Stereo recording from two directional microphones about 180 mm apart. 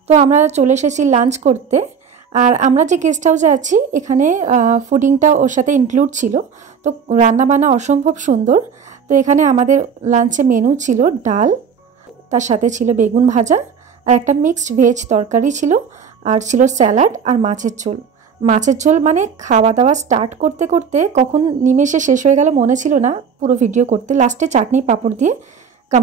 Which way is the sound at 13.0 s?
40° right (ahead or behind).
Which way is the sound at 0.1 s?
40° right (ahead or behind).